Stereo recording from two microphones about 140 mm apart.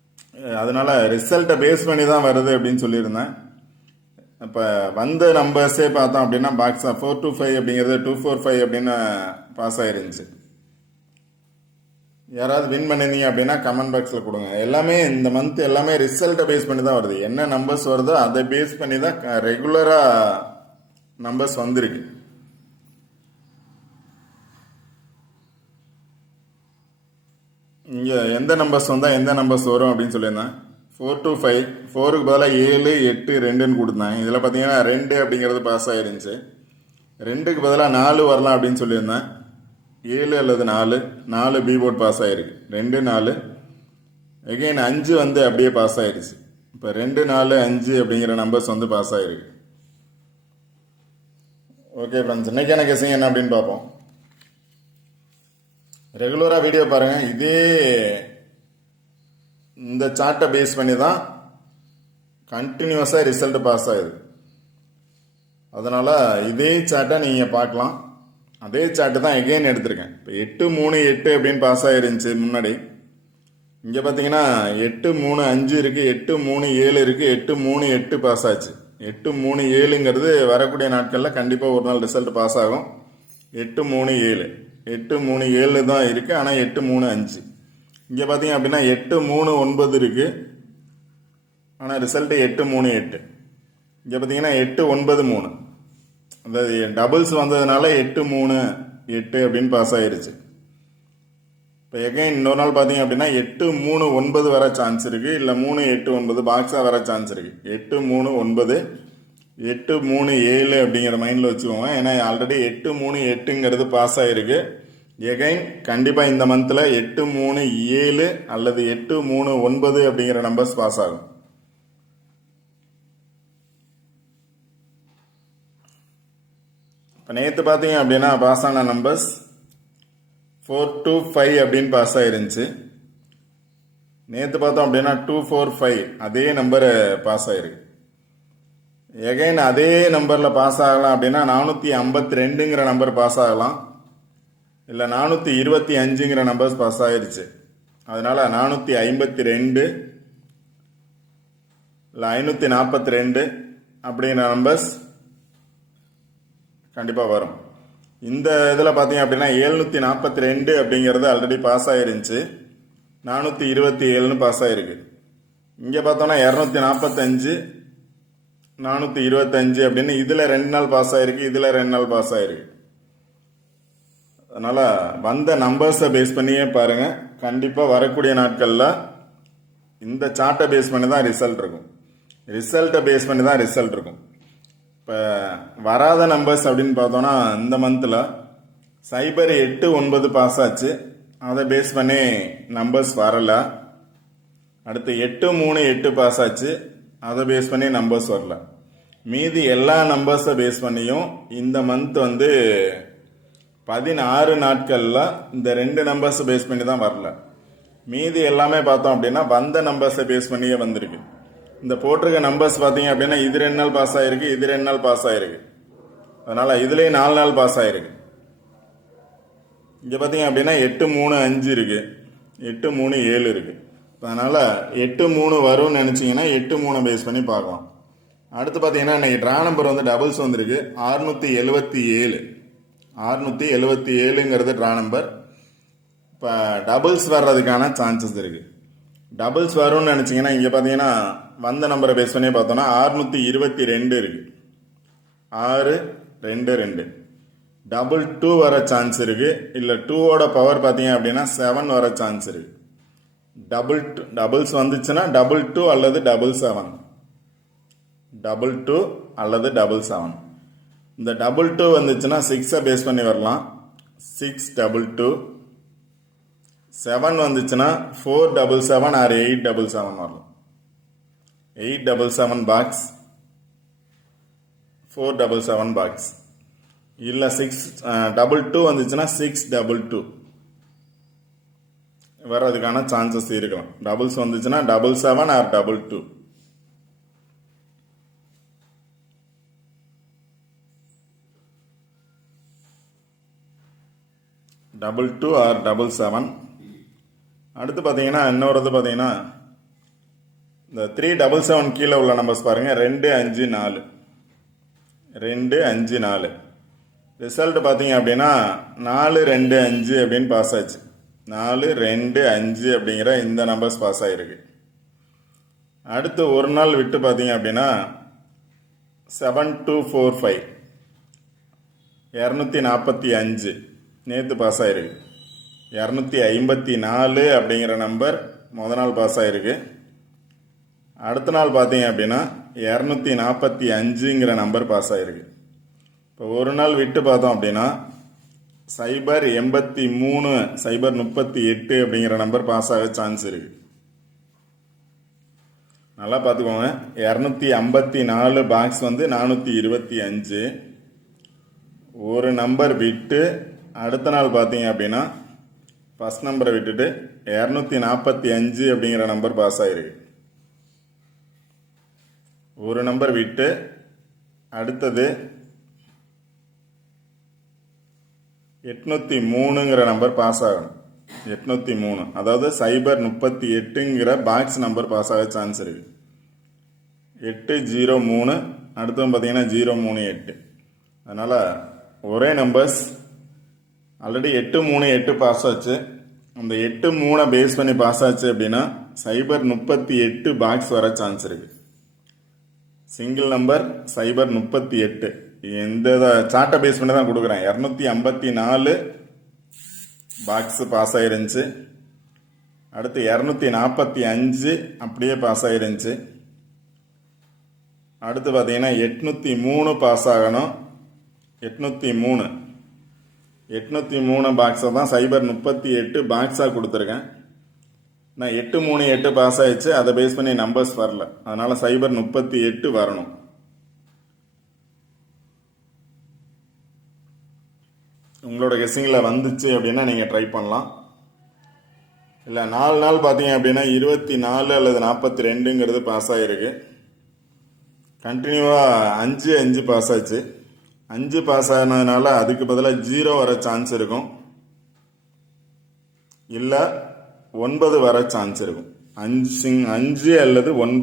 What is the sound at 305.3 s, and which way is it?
A man's voice, 15° right (ahead or behind).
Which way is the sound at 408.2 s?
15° right (ahead or behind).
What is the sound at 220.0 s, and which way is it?
A man's voice, 20° right (ahead or behind).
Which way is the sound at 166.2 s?
20° right (ahead or behind).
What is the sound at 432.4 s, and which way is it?
A man's voice, 30° right (ahead or behind).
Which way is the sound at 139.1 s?
20° right (ahead or behind).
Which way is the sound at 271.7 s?
25° right (ahead or behind).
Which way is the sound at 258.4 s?
20° right (ahead or behind).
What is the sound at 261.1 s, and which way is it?
Speech, 20° right (ahead or behind).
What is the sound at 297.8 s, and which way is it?
A man's voice, 20° right (ahead or behind).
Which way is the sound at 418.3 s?
20° right (ahead or behind).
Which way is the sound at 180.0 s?
20° right (ahead or behind).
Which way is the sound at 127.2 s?
20° right (ahead or behind).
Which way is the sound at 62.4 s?
25° right (ahead or behind).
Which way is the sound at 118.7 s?
20° right (ahead or behind).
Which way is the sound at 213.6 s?
15° right (ahead or behind).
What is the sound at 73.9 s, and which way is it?
Speech, 20° right (ahead or behind).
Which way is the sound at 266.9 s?
20° right (ahead or behind).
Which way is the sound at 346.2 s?
20° right (ahead or behind).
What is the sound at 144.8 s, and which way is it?
A man's voice, 15° right (ahead or behind).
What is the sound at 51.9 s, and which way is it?
A man's voice, 30° right (ahead or behind).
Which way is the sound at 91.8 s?
20° right (ahead or behind).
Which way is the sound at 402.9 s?
20° right (ahead or behind).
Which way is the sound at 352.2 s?
20° right (ahead or behind).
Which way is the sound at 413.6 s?
20° right (ahead or behind).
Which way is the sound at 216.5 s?
20° right (ahead or behind).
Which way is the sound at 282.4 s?
20° right (ahead or behind).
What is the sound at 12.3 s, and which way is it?
Speech, 25° right (ahead or behind).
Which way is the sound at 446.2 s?
25° right (ahead or behind).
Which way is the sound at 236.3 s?
30° right (ahead or behind).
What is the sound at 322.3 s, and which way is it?
A man's voice, 20° right (ahead or behind).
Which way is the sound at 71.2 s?
20° right (ahead or behind).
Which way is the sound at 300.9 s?
20° right (ahead or behind).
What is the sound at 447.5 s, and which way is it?
A man's voice, 20° right (ahead or behind).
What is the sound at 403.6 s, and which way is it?
A man's voice, 20° right (ahead or behind).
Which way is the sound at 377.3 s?
20° right (ahead or behind).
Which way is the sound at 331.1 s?
20° right (ahead or behind).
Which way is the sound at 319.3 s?
20° right (ahead or behind).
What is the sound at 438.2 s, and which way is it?
A man's voice, 20° right (ahead or behind).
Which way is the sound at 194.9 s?
20° right (ahead or behind).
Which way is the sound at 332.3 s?
20° right (ahead or behind).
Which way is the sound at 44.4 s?
25° right (ahead or behind).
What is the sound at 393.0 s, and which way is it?
A man's voice, 15° right (ahead or behind).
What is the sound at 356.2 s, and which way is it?
Speech, 20° right (ahead or behind).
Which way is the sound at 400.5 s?
20° right (ahead or behind).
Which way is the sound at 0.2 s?
20° right (ahead or behind).